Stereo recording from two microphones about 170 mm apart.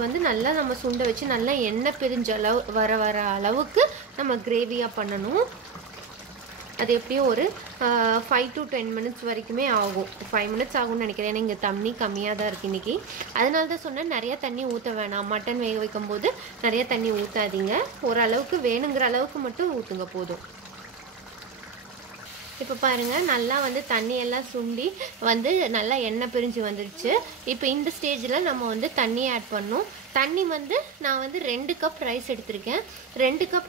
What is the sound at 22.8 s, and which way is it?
A woman's voice, 50° right (ahead or behind).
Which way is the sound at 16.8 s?
55° right (ahead or behind).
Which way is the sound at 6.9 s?
55° right (ahead or behind).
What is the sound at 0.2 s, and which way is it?
Speech, 55° right (ahead or behind).